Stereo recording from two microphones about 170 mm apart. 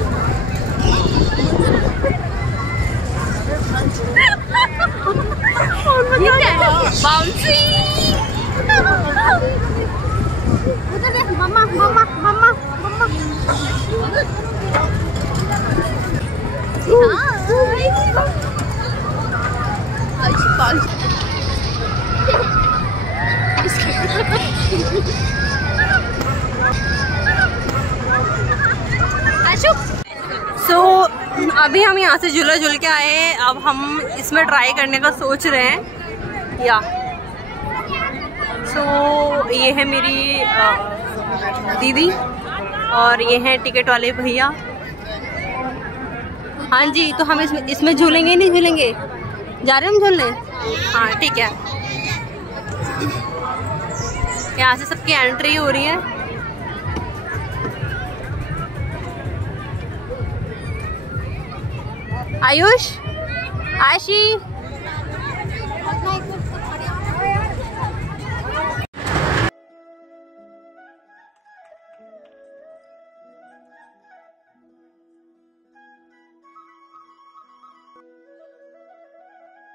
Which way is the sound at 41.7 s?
20° left (ahead or behind).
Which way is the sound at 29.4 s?
10° right (ahead or behind).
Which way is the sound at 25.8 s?
10° right (ahead or behind).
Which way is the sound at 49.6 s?
25° left (ahead or behind).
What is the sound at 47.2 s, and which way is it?
Speech, 10° left (ahead or behind).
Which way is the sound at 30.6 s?
10° left (ahead or behind).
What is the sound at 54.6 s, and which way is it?
Speech, 5° left (ahead or behind).